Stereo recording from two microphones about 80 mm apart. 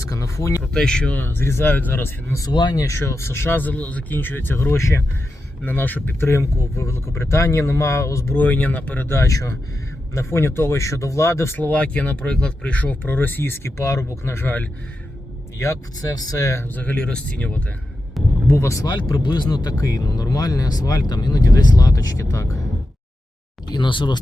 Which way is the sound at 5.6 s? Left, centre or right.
Left.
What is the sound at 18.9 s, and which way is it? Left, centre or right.
Speech, left.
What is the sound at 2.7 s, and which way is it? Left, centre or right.
Speech, left.